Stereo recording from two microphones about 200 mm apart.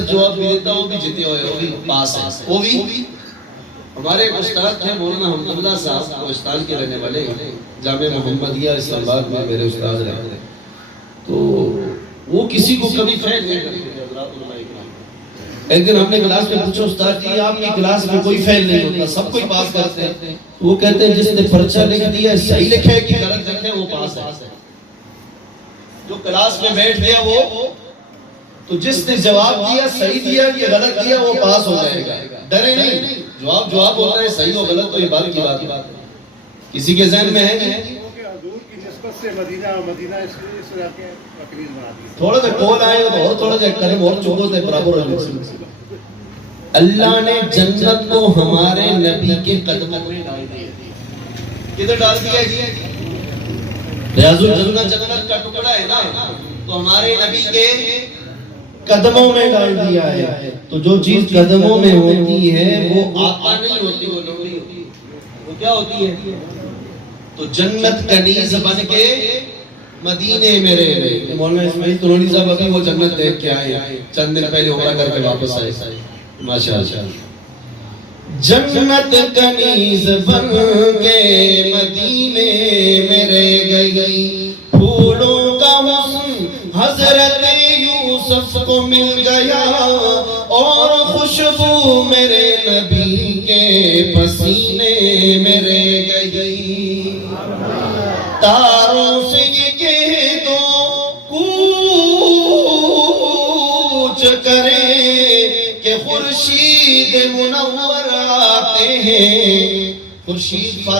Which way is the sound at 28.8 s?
40° right (ahead or behind).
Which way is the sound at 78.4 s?
40° right (ahead or behind).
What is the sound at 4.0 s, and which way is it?
A man's voice, 40° right (ahead or behind).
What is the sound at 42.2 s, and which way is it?
Speech, 40° right (ahead or behind).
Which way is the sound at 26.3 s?
35° right (ahead or behind).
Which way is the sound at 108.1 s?
40° right (ahead or behind).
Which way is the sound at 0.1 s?
40° right (ahead or behind).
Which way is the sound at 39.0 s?
50° right (ahead or behind).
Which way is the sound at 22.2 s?
35° right (ahead or behind).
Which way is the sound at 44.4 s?
35° right (ahead or behind).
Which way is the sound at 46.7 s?
40° right (ahead or behind).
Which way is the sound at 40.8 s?
55° right (ahead or behind).